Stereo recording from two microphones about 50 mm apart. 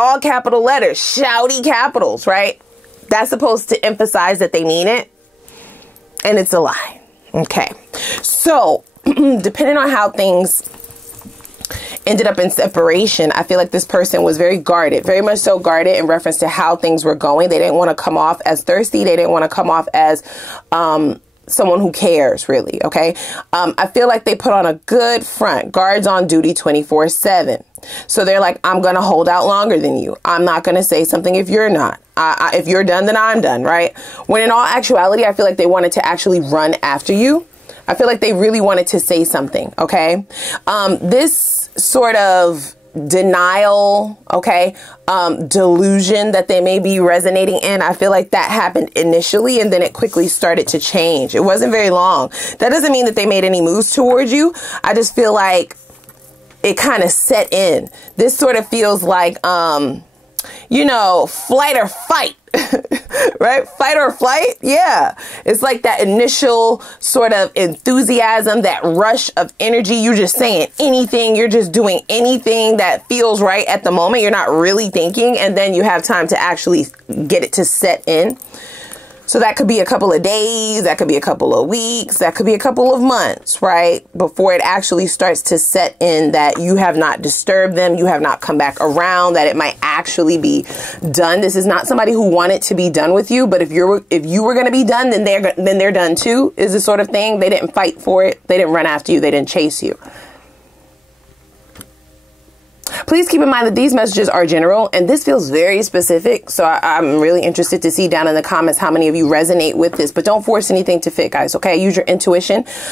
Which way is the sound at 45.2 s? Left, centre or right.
Centre.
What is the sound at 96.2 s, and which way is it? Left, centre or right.
Speech, left.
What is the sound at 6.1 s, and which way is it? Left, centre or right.
A woman's voice, left.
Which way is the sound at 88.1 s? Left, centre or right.
Left.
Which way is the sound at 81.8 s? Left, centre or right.
Left.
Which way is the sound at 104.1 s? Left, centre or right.
Centre.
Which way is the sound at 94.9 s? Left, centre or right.
Right.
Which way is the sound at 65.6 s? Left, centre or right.
Left.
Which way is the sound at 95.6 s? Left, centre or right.
Right.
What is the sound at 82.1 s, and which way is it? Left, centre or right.
Speech, left.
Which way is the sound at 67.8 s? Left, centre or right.
Left.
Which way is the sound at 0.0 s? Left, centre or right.
Centre.